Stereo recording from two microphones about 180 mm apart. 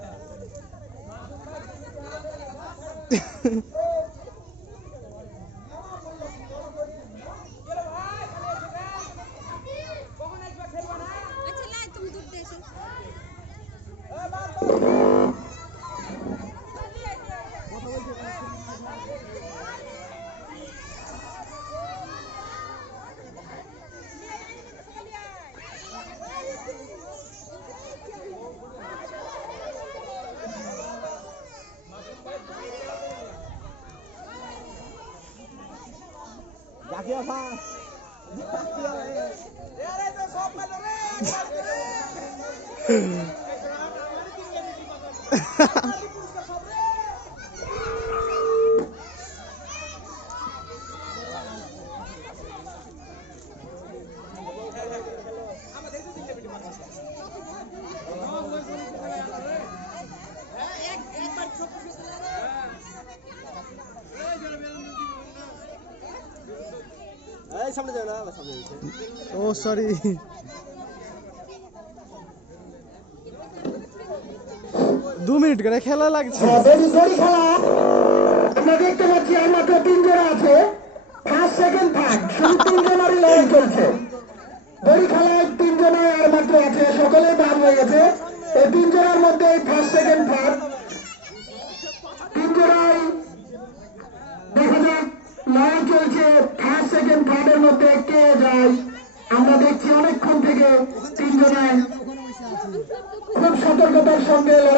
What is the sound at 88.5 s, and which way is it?
Music, 25° left (ahead or behind).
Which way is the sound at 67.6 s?
70° right (ahead or behind).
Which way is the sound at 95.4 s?
65° left (ahead or behind).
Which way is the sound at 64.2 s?
60° left (ahead or behind).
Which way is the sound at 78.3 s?
50° left (ahead or behind).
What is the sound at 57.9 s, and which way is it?
Chatter, 65° left (ahead or behind).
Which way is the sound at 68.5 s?
60° left (ahead or behind).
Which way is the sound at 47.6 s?
60° left (ahead or behind).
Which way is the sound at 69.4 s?
25° left (ahead or behind).